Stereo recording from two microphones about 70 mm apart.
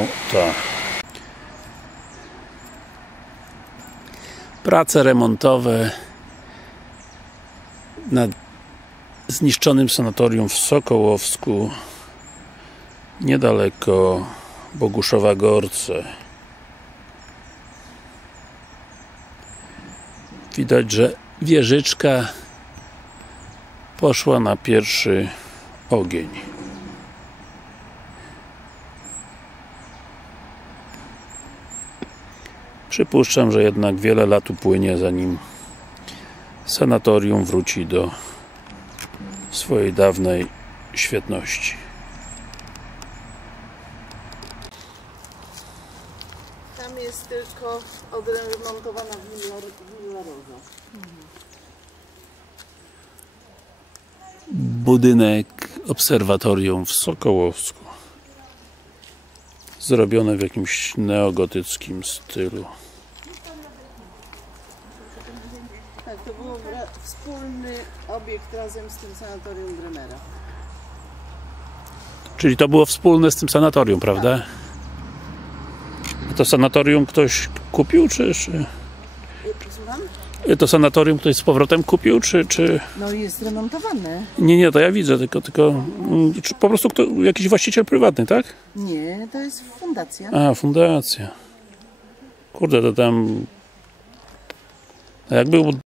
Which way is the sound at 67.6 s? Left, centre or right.
Left.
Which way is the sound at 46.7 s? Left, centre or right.
Left.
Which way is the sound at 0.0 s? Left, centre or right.
Left.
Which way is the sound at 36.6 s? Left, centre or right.
Centre.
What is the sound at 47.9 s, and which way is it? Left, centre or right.
Speech, left.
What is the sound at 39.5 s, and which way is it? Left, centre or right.
Speech, centre.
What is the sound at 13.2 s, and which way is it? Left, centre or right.
Speech, centre.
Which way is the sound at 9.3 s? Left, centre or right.
Centre.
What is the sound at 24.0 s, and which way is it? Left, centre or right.
Speech, centre.